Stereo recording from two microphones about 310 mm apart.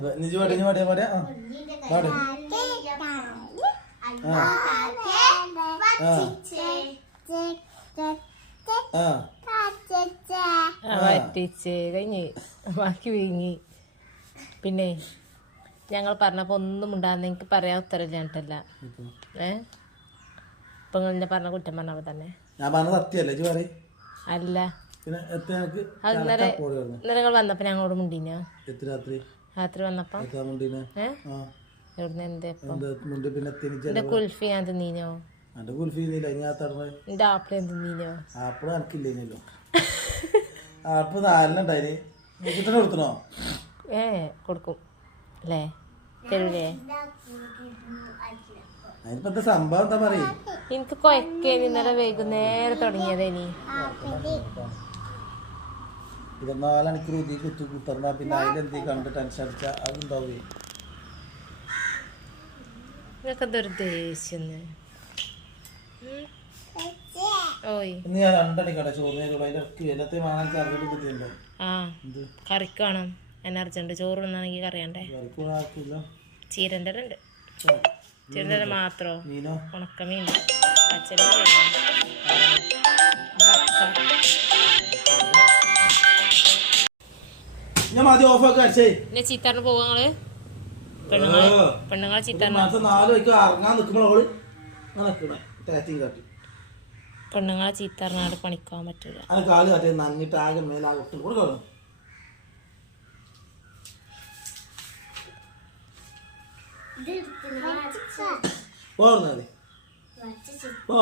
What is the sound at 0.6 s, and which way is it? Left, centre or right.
Speech, centre.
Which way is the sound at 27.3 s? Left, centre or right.
Left.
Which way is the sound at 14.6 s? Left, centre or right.
Left.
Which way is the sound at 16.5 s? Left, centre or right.
Left.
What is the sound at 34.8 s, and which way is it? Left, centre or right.
A woman's voice, left.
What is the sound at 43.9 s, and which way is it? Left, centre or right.
Speech, left.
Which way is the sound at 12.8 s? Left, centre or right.
Centre.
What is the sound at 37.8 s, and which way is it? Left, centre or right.
Speech, left.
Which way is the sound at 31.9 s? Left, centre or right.
Left.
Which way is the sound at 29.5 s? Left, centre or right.
Left.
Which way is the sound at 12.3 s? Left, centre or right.
Centre.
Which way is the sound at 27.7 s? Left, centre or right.
Left.